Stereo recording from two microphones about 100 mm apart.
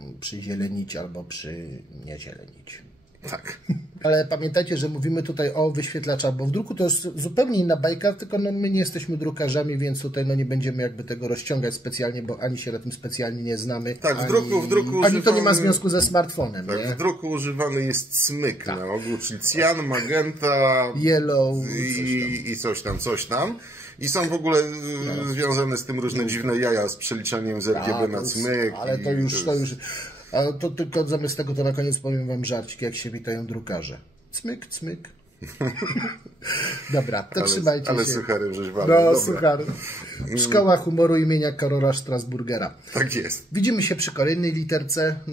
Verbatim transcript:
przyzielenić albo przyniezielenić. Tak. Ale pamiętajcie, że mówimy tutaj o wyświetlaczach, bo w druku to jest zupełnie inna bajka, tylko no my nie jesteśmy drukarzami, więc tutaj no nie będziemy jakby tego rozciągać specjalnie, bo ani się na tym specjalnie nie znamy. Tak, ani, w druku, w druku ani używany, to nie ma związku ze smartfonem. Tak, nie? W druku używany jest smyk tak. na ogół, czyli cyan, magenta, yellow i, i coś tam, coś tam. I są w ogóle no. związane z tym różne dziwne jaja z przeliczaniem z R G B na smyk. Ale to już, to już... A to tylko zamiast tego to na koniec powiem wam żarcik, jak się witają drukarze. Cmyk, cmyk. Dobra, to ale, trzymajcie ale się. Ale sucharem żeś walczył. No, suchary. Szkoła humoru imienia Karola Strasburgera. Tak jest. Widzimy się przy kolejnej literce.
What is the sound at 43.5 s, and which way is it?
Speech, 35° left (ahead or behind).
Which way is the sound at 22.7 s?
25° right (ahead or behind).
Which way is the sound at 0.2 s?
40° left (ahead or behind).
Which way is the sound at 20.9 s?
40° left (ahead or behind).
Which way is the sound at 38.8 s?
35° left (ahead or behind).